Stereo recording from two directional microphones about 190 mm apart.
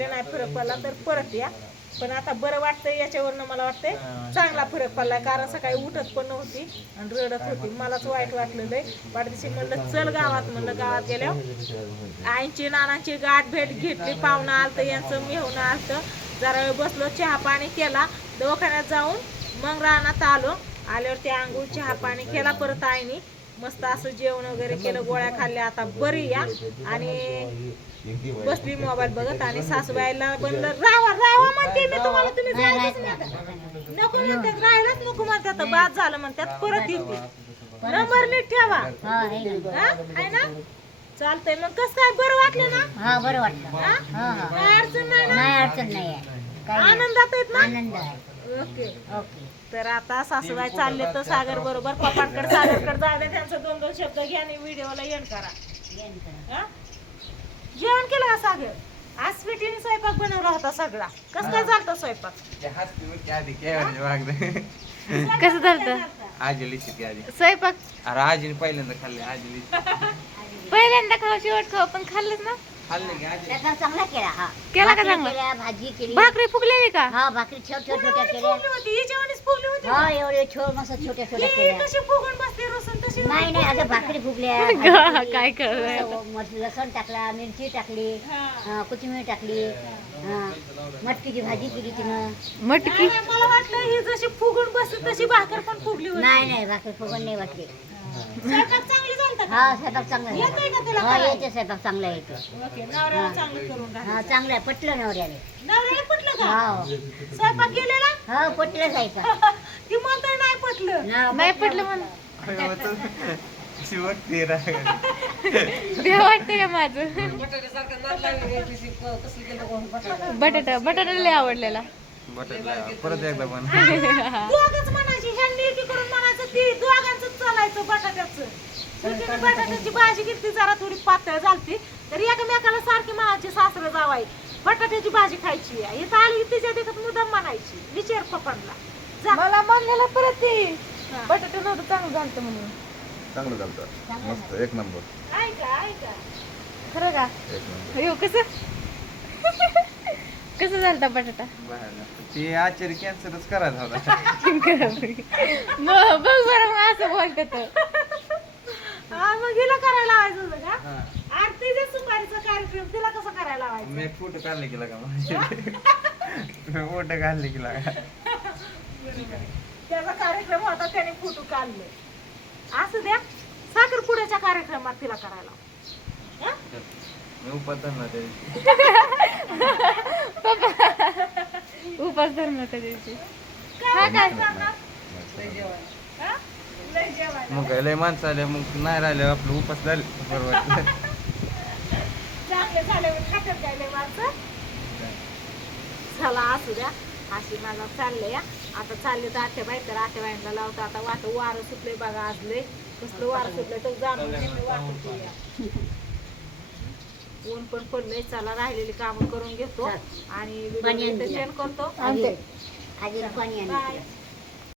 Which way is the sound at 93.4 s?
10° left (ahead or behind).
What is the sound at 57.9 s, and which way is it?
A woman's voice, 5° right (ahead or behind).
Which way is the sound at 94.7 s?
15° right (ahead or behind).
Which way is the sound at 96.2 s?
65° right (ahead or behind).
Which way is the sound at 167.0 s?
5° right (ahead or behind).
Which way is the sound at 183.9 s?
10° right (ahead or behind).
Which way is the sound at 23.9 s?
10° right (ahead or behind).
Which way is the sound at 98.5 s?
35° left (ahead or behind).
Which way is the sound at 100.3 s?
30° left (ahead or behind).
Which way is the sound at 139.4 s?
20° right (ahead or behind).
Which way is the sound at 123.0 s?
5° right (ahead or behind).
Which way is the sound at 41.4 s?
Centre (ahead or behind).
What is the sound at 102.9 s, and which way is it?
A woman's voice, 35° left (ahead or behind).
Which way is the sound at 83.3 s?
5° right (ahead or behind).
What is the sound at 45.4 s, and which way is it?
A woman's voice, centre (ahead or behind).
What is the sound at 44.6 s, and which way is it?
Speech, 55° left (ahead or behind).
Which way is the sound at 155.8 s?
30° right (ahead or behind).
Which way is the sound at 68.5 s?
15° left (ahead or behind).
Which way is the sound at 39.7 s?
50° left (ahead or behind).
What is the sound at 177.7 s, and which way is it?
Speech, 10° right (ahead or behind).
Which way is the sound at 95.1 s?
Centre (ahead or behind).